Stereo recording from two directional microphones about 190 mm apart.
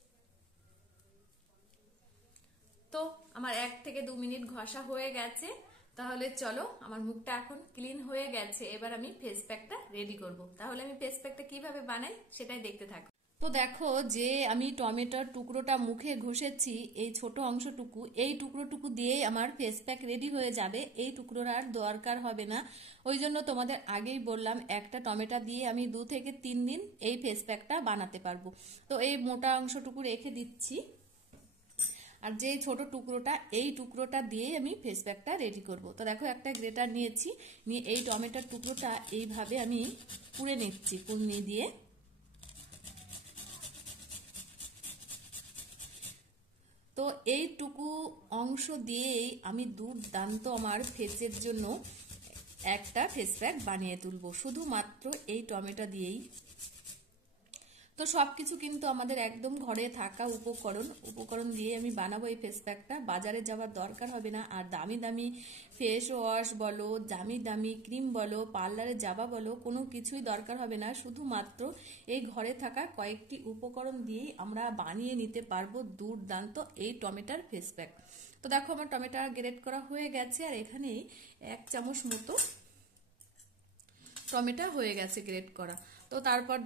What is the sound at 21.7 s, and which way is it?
A woman's voice, 35° right (ahead or behind).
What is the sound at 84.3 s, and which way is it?
A woman's voice, 50° right (ahead or behind).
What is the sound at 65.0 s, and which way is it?
Speech, 35° right (ahead or behind).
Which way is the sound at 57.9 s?
35° right (ahead or behind).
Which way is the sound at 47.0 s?
35° right (ahead or behind).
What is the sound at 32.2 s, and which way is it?
A woman's voice, 40° right (ahead or behind).